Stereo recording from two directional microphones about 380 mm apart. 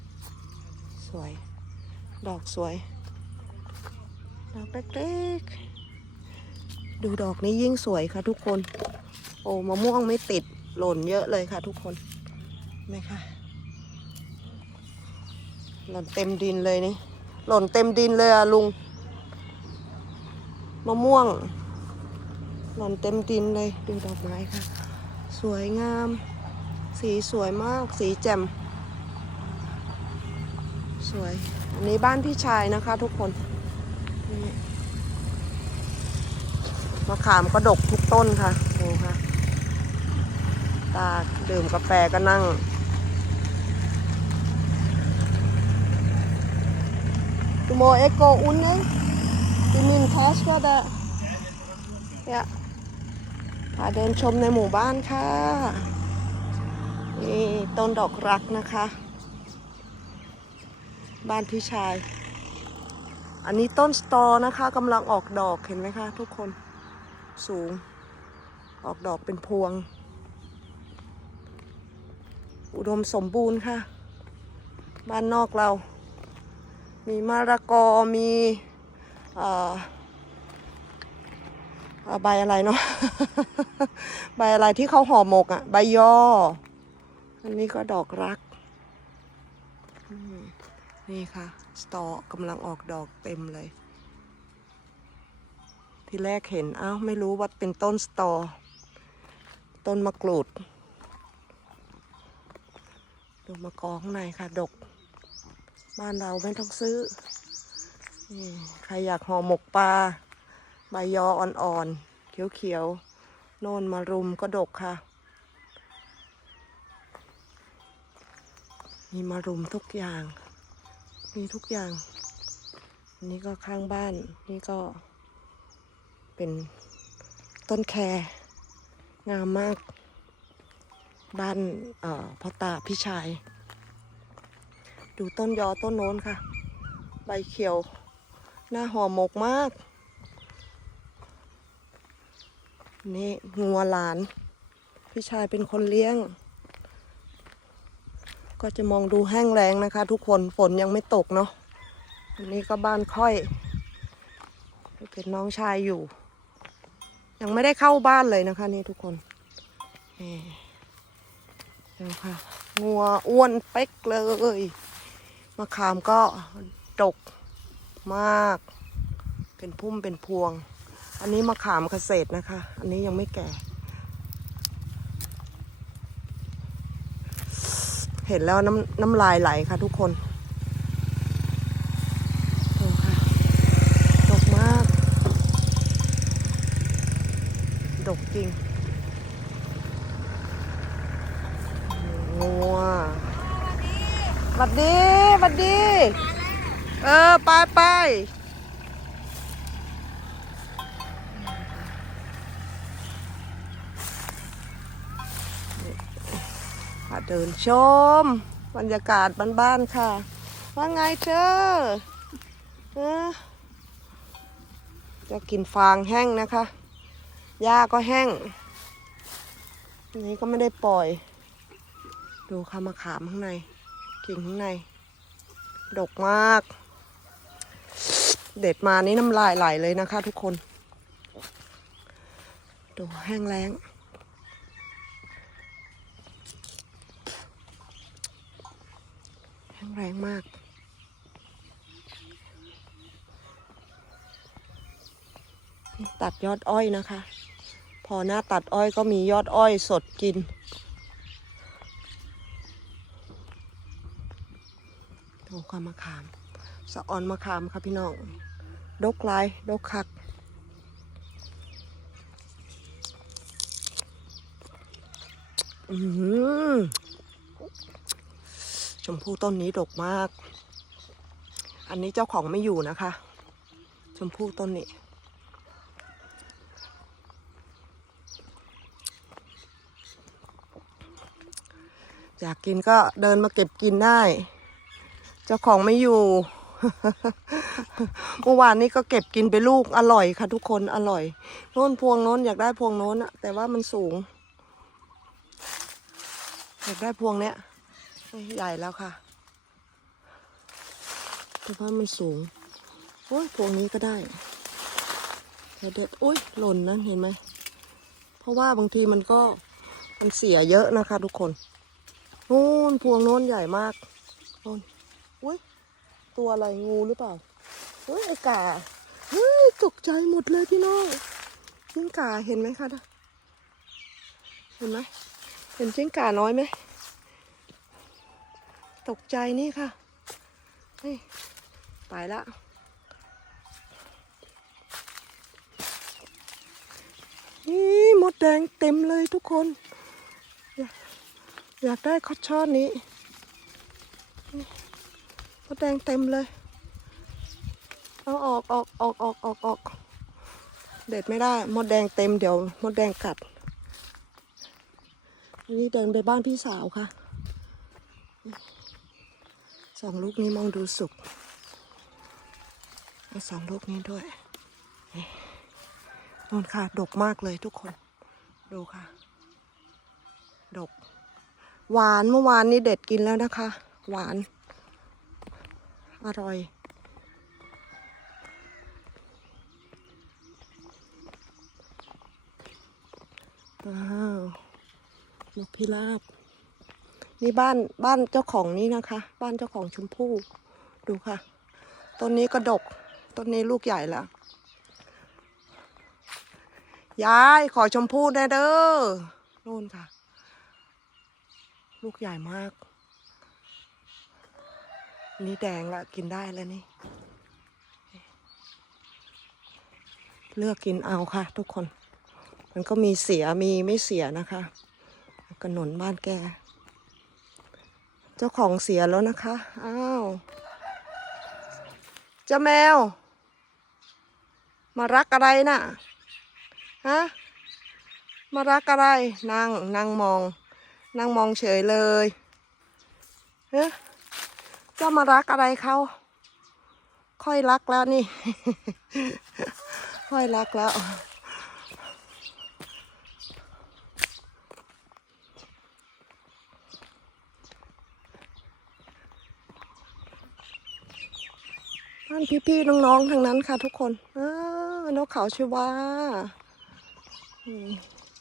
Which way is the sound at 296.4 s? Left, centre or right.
Centre.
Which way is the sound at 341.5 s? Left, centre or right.
Centre.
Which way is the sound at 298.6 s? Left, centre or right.
Centre.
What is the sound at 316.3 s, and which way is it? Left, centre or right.
Speech, centre.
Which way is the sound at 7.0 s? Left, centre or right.
Centre.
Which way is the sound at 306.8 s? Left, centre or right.
Centre.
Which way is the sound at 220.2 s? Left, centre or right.
Centre.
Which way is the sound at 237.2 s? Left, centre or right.
Centre.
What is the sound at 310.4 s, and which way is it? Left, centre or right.
Speech, centre.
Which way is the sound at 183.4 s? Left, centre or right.
Left.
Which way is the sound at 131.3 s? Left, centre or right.
Centre.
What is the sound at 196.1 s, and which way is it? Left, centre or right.
Vehicle, left.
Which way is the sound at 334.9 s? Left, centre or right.
Centre.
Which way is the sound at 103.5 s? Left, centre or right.
Centre.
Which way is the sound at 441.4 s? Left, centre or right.
Centre.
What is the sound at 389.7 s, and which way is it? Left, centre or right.
Speech, centre.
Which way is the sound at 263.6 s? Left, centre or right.
Centre.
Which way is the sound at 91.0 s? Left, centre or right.
Centre.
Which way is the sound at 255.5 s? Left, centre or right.
Centre.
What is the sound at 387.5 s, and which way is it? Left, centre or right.
Speech, centre.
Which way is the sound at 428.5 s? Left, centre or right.
Centre.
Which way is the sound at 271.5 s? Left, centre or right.
Centre.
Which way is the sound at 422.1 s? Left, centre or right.
Centre.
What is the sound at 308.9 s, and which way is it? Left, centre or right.
Speech, centre.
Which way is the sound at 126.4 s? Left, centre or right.
Centre.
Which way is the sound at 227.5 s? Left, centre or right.
Centre.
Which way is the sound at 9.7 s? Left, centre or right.
Centre.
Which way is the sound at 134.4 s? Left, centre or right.
Centre.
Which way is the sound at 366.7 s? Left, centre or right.
Centre.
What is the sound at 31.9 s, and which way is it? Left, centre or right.
Speech, centre.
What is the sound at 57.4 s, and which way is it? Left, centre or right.
Speech, centre.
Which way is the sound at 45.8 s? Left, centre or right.
Left.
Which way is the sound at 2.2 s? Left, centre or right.
Centre.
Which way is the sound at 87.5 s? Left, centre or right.
Centre.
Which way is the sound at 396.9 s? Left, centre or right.
Centre.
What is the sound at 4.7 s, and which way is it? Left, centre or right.
Speech, centre.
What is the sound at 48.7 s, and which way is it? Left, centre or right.
Vehicle, left.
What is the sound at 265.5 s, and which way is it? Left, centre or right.
Speech, centre.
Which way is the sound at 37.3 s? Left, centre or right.
Centre.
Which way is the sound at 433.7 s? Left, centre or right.
Centre.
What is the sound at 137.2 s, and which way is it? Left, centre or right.
Speech, centre.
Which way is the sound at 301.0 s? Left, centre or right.
Centre.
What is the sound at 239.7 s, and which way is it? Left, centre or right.
Speech, centre.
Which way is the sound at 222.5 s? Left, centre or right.
Centre.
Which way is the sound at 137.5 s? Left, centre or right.
Centre.